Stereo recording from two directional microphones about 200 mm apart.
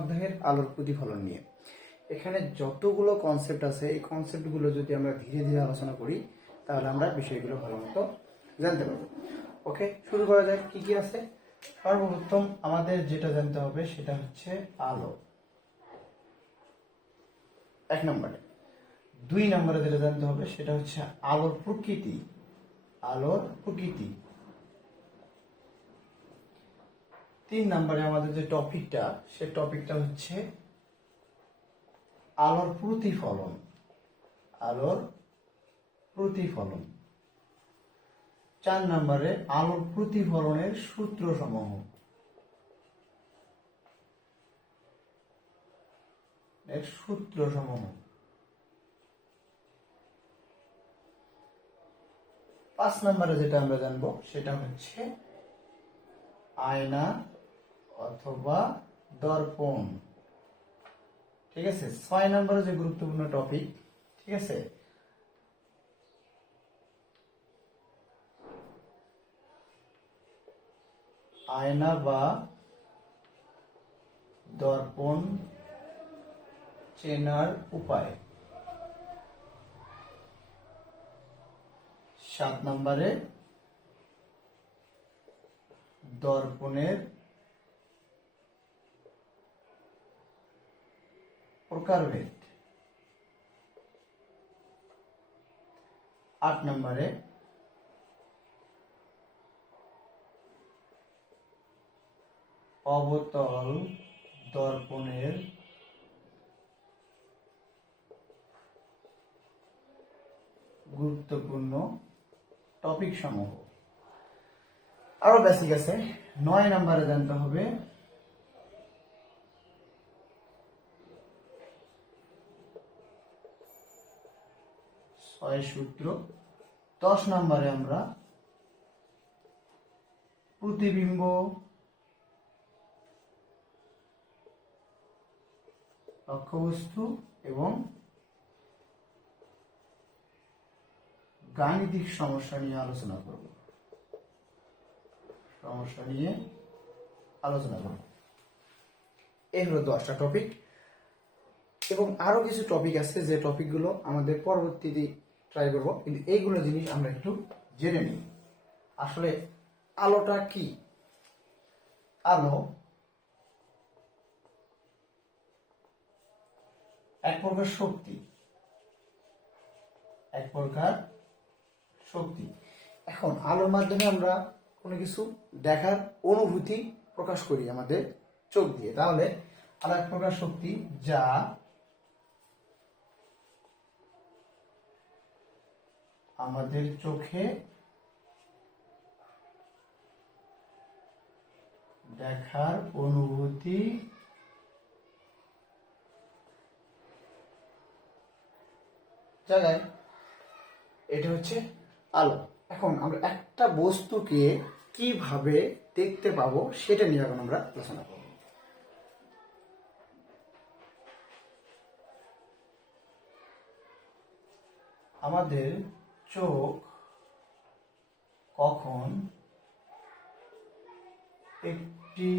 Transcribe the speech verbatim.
অধ্যায়ের আলোর প্রতিফলন নিয়ে। এখানে যতগুলো কনসেপ্ট আছে এই কনসেপ্টগুলো যদি আমরা ধীরে ধীরে আলোচনা করি তাহলে আমরা বিষয়গুলো ভালো মতো জানতে পারবো। ওকে, শুরু করা যায়। কি কি আছে? সর্বপ্রথম আমাদের যেটা জানতে হবে সেটা হচ্ছে আলো, এক নম্বরে। দুই নম্বরে যেটা জানতে হবে সেটা হচ্ছে আলোর প্রকৃতি, আলোর প্রকৃতি। তিন নম্বরে আমাদের যে টপিকটা সে টপিকটা হচ্ছে আলোর প্রতিফলন, আলোর প্রতিফলন। চার নম্বরে আলোর প্রতিফলনের সূত্র সমূহ, এর সূত্র সমূহ। পাঁচ নম্বরে যেটা আমরা জানবো সেটা হচ্ছে আয়না অথবা দর্পণ। ঠিক আছে। ছয় নম্বরে যে গুরুত্বপূর্ণ টপিক, ঠিক আছে, আয়না বা দর্পণ চেনার উপায়। সাত নম্বরে দর্পণের প্রকারভেদ। আট নম্বরে অবতল দর্পণের গুরুত্বপূর্ণ টপিক সমূহ। আরো বেসিক আছে। নয় নম্বরে জানতে হবে ছয় সূত্র। দশ নম্বরে আমরা প্রতিবিম্ব লক্ষ্যবস্তু এবং গাণিতিক সমস্যা নিয়ে আলোচনা করব, সমস্যা নিয়ে আলোচনা করব। এই হলো দশটা টপিক এবং আরো কিছু টপিক আছে যে টপিকগুলো আমাদের পরবর্তীতে ট্রাই করব, কিন্তু এইগুলো জিনিস আমরা একটু জেনে নিই। আসলে আলোটা কি? আলো এক প্রকার শক্তি, এক প্রকার শক্তি। এখন আলোর মাধ্যমে আমরা কোনো কিছু দেখার অনুভূতি প্রকাশ করি আমাদের চোখ দিয়ে। তাহলে আলো এক প্রকার শক্তি যা আমাদের চোখে দেখার অনুভূতি জায়গায়, এটা হচ্ছে আলো। এখন আমরা একটা বস্তুকে কিভাবে দেখতে পাবো সেটা নিয়ে এখন আমরা আলোচনা করব। আমাদের চোখ কখন একটি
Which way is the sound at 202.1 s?
20° left (ahead or behind).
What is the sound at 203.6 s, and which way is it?
Speech, 20° left (ahead or behind).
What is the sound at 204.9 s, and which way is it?
Speech, 10° left (ahead or behind).